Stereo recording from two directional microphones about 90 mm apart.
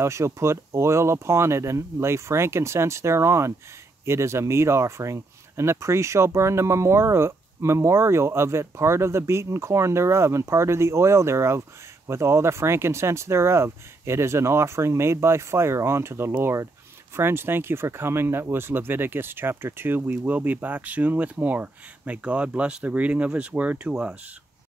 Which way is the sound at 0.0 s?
30° right (ahead or behind).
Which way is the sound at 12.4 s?
30° right (ahead or behind).